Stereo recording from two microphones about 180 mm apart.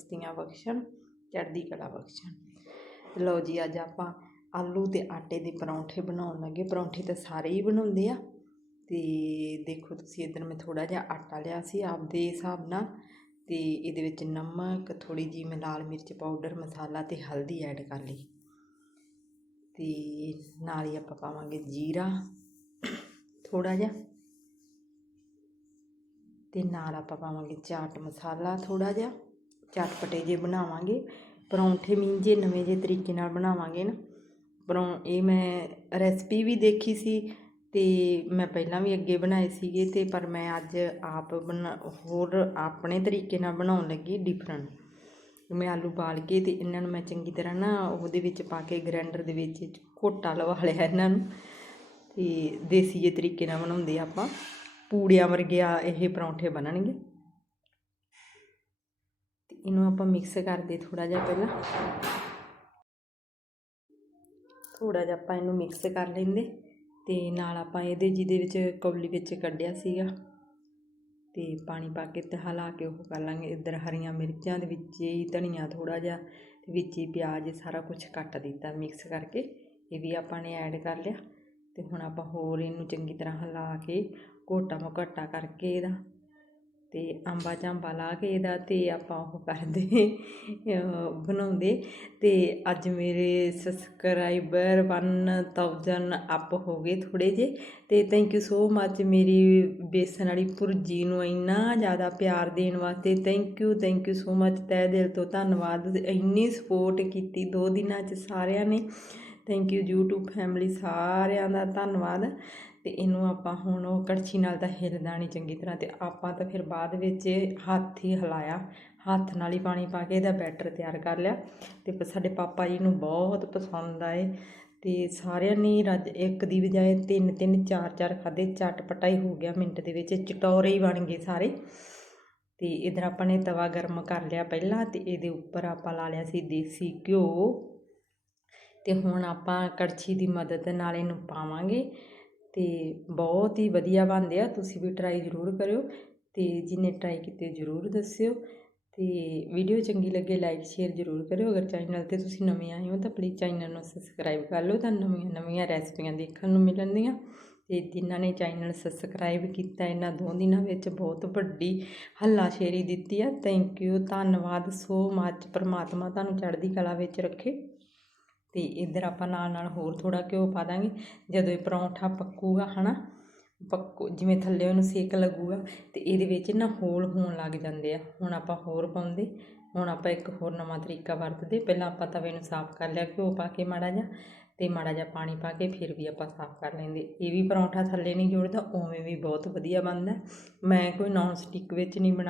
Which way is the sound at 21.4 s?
Centre (ahead or behind).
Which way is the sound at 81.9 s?
10° left (ahead or behind).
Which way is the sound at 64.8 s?
Centre (ahead or behind).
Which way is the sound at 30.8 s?
10° left (ahead or behind).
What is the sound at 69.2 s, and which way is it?
Speech, 5° left (ahead or behind).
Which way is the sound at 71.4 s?
5° left (ahead or behind).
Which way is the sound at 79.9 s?
10° left (ahead or behind).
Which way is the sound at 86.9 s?
5° left (ahead or behind).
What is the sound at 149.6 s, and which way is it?
A woman's voice, 5° left (ahead or behind).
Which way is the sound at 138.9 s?
Centre (ahead or behind).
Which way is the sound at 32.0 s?
15° left (ahead or behind).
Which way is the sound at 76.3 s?
35° right (ahead or behind).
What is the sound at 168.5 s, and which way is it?
A woman's voice, 5° left (ahead or behind).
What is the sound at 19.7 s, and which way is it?
A woman's voice, centre (ahead or behind).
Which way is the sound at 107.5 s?
15° left (ahead or behind).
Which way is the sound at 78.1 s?
10° left (ahead or behind).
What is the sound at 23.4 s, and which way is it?
Speech, centre (ahead or behind).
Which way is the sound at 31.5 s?
Centre (ahead or behind).